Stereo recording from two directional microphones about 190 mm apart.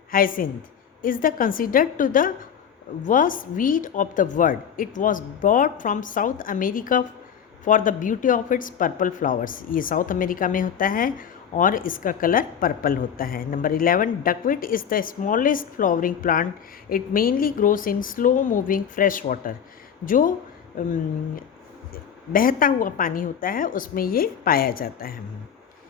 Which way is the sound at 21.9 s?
45° left (ahead or behind).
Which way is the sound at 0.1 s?
50° left (ahead or behind).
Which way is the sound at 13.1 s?
50° left (ahead or behind).